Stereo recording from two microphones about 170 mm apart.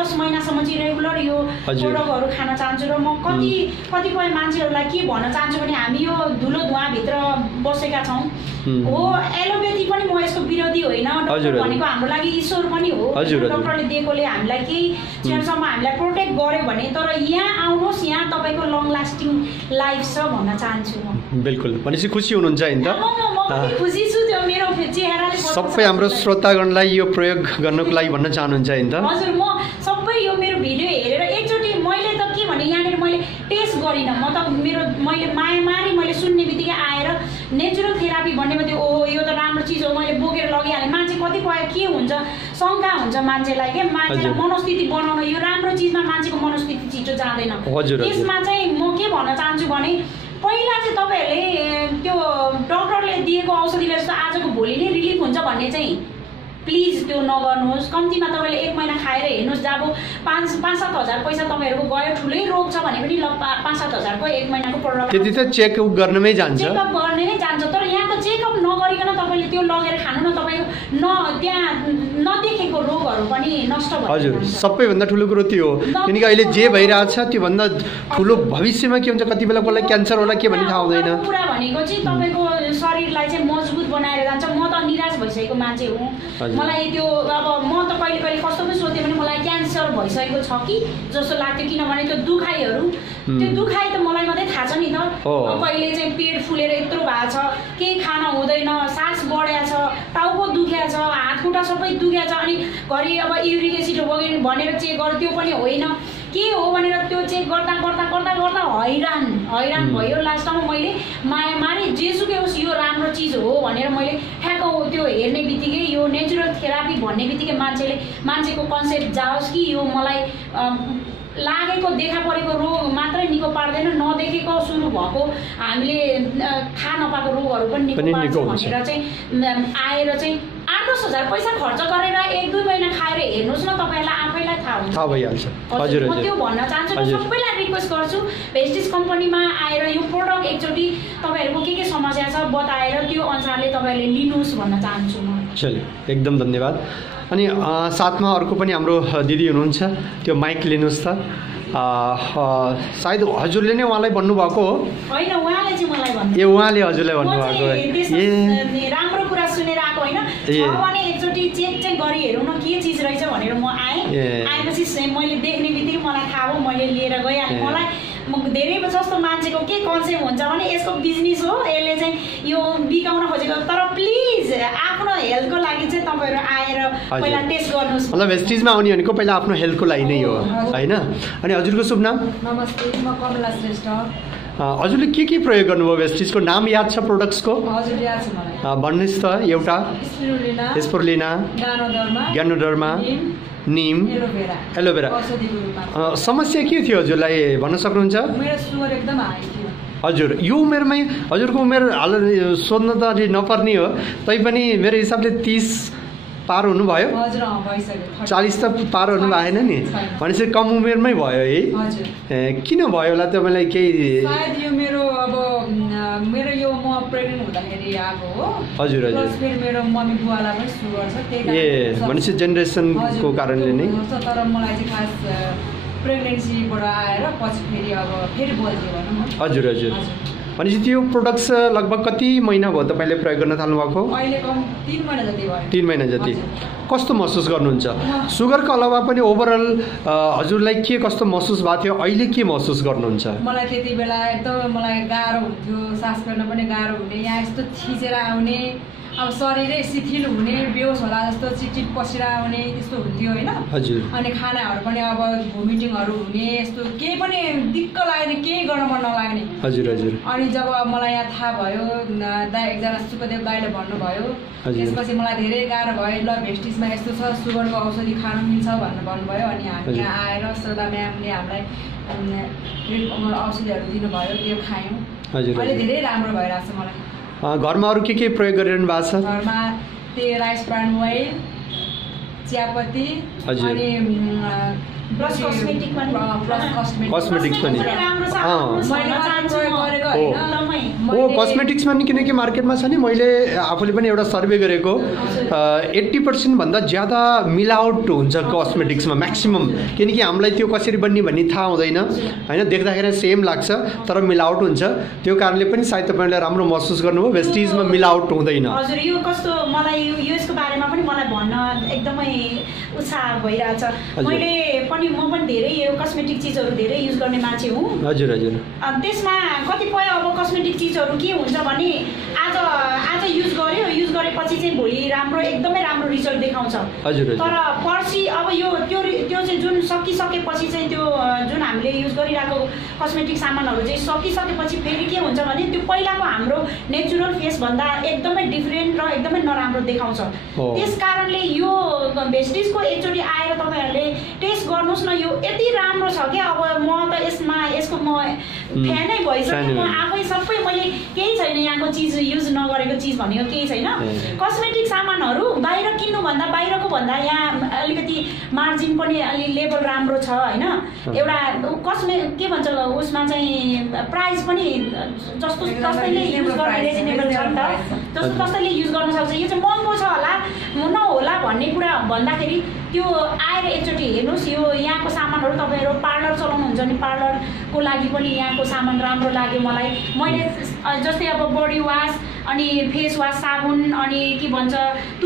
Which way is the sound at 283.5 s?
5° left (ahead or behind).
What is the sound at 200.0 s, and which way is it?
A man's voice, 10° left (ahead or behind).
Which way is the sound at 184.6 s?
5° left (ahead or behind).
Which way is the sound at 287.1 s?
10° left (ahead or behind).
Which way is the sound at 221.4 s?
10° left (ahead or behind).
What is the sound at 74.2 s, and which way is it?
A man's voice, 10° left (ahead or behind).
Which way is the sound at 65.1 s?
10° left (ahead or behind).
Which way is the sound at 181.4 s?
15° left (ahead or behind).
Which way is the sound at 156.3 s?
5° left (ahead or behind).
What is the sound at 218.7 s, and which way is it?
Speech, 10° left (ahead or behind).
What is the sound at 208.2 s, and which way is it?
Speech, 10° left (ahead or behind).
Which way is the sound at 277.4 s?
10° left (ahead or behind).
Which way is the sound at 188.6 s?
5° left (ahead or behind).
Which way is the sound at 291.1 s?
10° left (ahead or behind).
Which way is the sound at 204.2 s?
10° left (ahead or behind).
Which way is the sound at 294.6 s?
10° left (ahead or behind).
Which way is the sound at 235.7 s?
5° left (ahead or behind).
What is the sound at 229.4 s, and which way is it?
A man's voice, 10° left (ahead or behind).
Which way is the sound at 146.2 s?
10° left (ahead or behind).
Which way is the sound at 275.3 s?
10° left (ahead or behind).